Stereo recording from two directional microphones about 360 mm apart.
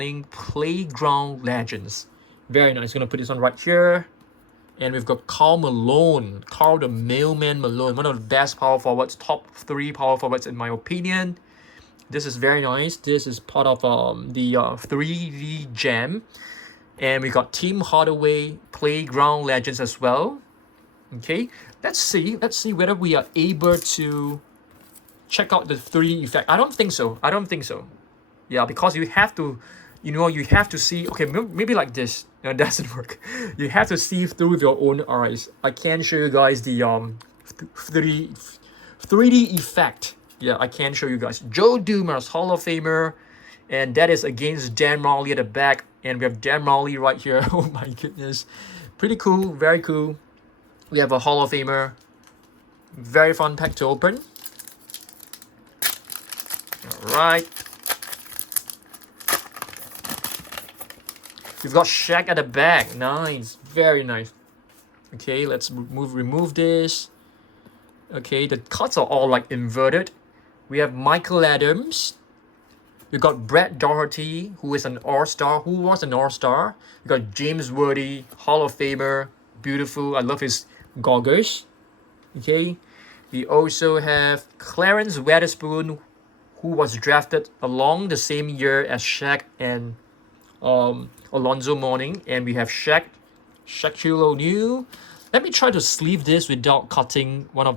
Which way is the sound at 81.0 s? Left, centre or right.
Centre.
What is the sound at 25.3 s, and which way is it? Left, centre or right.
Speech, centre.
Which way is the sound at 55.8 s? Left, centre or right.
Centre.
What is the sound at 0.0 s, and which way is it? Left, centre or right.
Speech, centre.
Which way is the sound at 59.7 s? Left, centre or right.
Centre.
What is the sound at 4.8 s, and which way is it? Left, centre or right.
Speech, centre.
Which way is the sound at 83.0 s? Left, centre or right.
Centre.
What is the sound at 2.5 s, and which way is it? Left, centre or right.
Speech, centre.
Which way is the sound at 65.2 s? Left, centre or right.
Centre.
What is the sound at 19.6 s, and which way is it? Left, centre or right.
Speech, centre.